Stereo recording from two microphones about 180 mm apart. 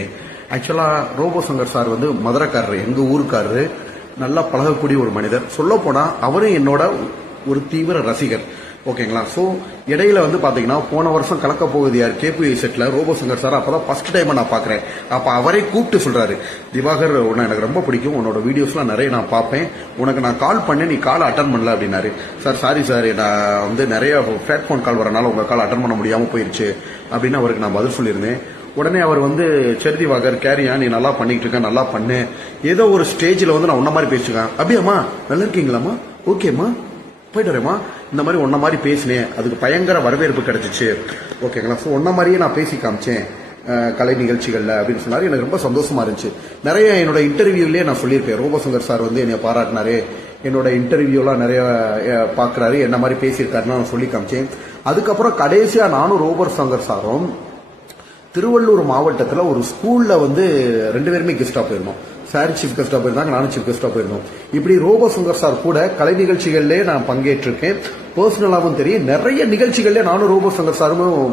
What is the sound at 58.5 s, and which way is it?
A man's voice, 5° right (ahead or behind).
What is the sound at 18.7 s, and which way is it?
A man's voice, 10° right (ahead or behind).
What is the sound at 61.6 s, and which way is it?
A man's voice, 5° right (ahead or behind).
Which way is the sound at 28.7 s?
10° right (ahead or behind).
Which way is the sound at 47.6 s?
Centre (ahead or behind).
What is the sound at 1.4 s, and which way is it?
A man's voice, 10° right (ahead or behind).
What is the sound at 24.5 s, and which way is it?
A man's voice, 10° right (ahead or behind).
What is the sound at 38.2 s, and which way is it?
A man's voice, centre (ahead or behind).